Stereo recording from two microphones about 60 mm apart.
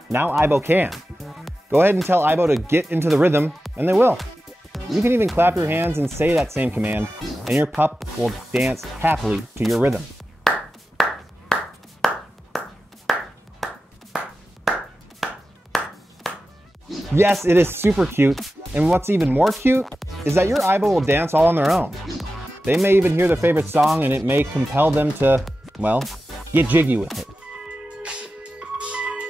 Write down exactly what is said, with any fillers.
Now Aibo can. Go ahead and tell Aibo to get into the rhythm, and they will. You can even clap your hands and say that same command, and your pup will dance happily to your rhythm. Yes, it is super cute, and what's even more cute is that your Aibo will dance all on their own. They may even hear their favorite song, and it may compel them to, well, get jiggy with it.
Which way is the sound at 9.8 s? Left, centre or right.
Centre.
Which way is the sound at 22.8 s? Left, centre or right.
Right.